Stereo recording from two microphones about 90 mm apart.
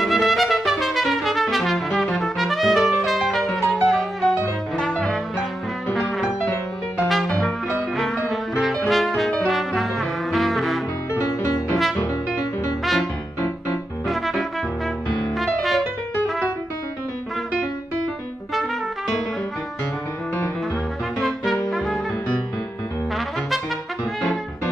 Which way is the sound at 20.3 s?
15° left (ahead or behind).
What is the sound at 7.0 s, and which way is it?
Brass instrument, centre (ahead or behind).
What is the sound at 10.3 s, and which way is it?
Music, centre (ahead or behind).